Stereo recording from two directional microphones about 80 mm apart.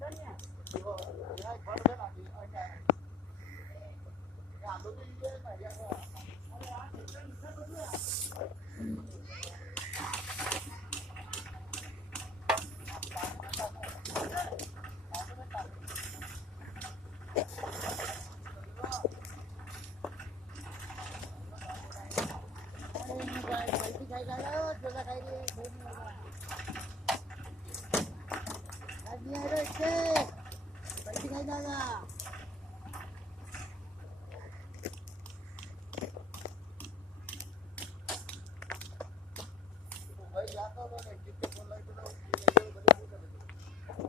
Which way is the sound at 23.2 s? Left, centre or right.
Centre.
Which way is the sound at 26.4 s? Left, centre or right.
Centre.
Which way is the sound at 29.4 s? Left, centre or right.
Centre.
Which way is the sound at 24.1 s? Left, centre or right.
Centre.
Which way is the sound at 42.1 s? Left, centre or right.
Centre.